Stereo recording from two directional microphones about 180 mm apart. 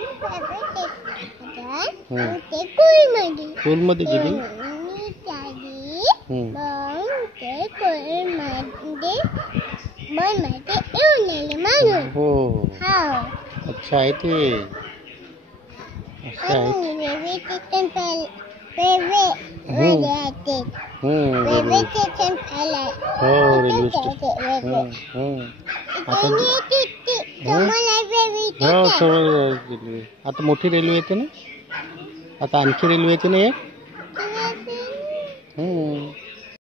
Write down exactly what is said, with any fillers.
स्कूलमध्ये गेली हो अच्छा आहे ते आता मोठी रेल्वे येते ना आता आणखी रेल्वे येते ना एक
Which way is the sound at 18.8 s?
50° right (ahead or behind).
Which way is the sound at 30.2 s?
35° right (ahead or behind).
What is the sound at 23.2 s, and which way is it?
Speech, 40° right (ahead or behind).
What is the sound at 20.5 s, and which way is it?
Dog, 40° right (ahead or behind).